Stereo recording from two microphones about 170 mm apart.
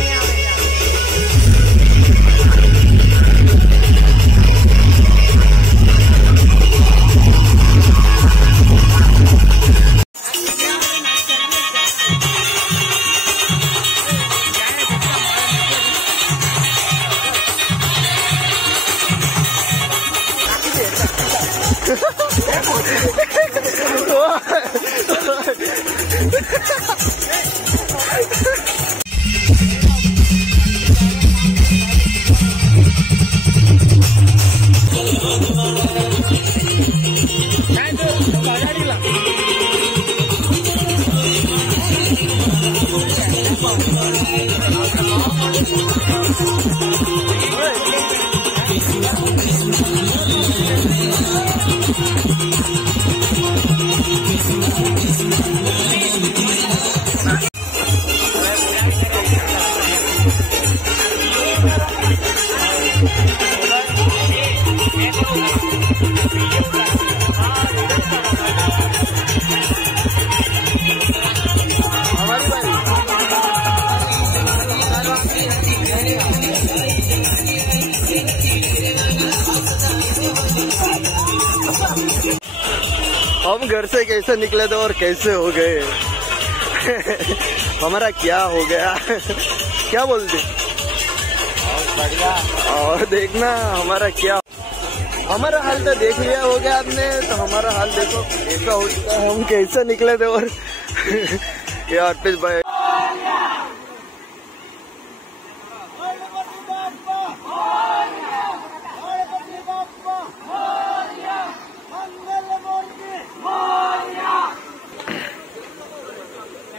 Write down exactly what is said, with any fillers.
हम घर से कैसे निकले थे और कैसे हो गए हमारा क्या हो गया क्या बोलते बढ़िया। और देखना हमारा क्या हमारा हाल तो देख लिया हो गया आपने, तो हमारा हाल देखो कैसा हो चुका है, हम कैसे निकले थे और यार अर्पित भाई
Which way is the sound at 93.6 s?
10° left (ahead or behind).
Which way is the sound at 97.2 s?
60° left (ahead or behind).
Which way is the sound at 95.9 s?
Centre (ahead or behind).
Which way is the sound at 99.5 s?
15° left (ahead or behind).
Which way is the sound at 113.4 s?
Centre (ahead or behind).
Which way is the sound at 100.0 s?
Centre (ahead or behind).